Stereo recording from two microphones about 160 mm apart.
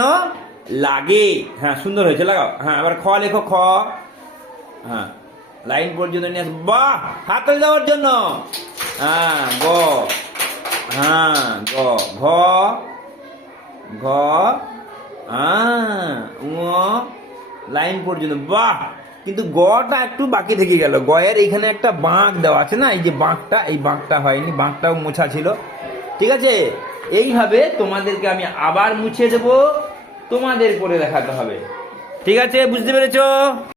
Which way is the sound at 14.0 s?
25° right (ahead or behind).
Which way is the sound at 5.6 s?
30° right (ahead or behind).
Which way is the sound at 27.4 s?
Centre (ahead or behind).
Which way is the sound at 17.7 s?
25° right (ahead or behind).